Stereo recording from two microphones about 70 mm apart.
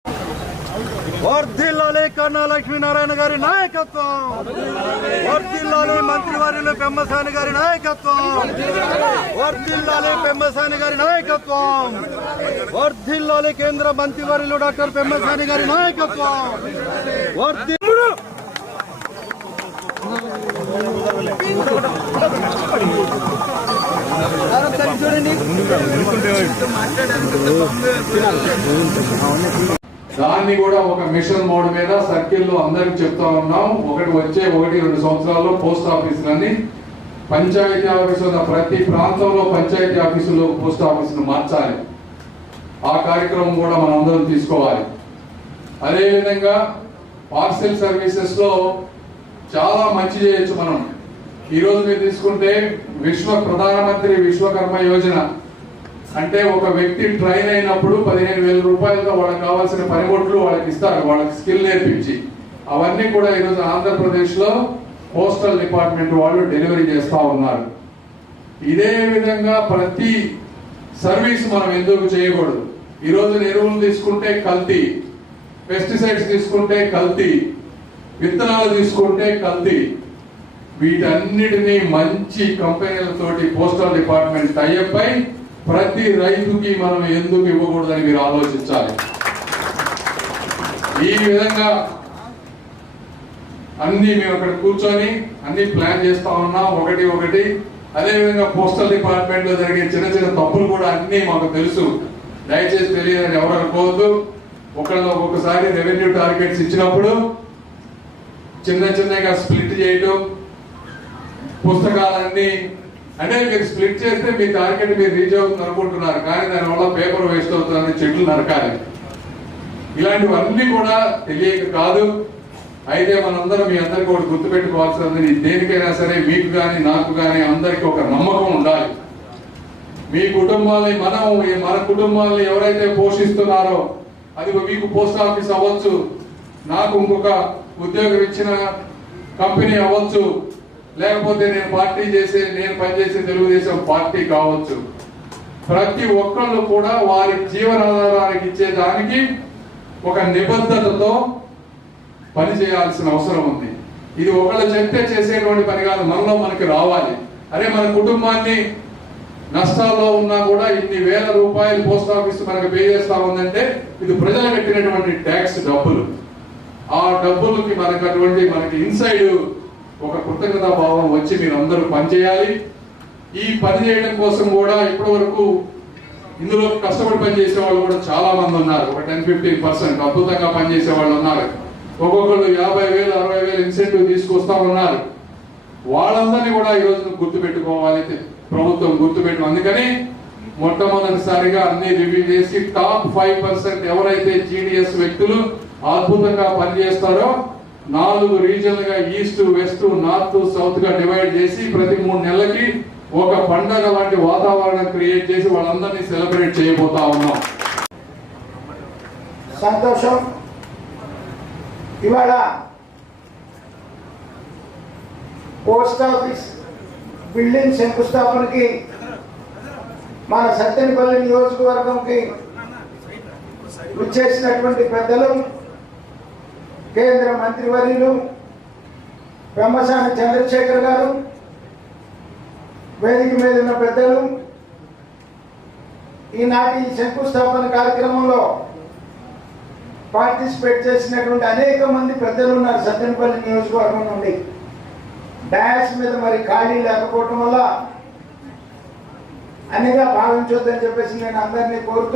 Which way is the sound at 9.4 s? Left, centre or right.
Left.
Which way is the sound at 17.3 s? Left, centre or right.
Left.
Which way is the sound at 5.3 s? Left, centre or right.
Left.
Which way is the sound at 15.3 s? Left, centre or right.
Left.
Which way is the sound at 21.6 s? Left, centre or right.
Left.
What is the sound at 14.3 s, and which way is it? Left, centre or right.
A man's voice, left.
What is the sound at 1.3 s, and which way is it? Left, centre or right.
A man's voice, left.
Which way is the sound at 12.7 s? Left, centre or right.
Left.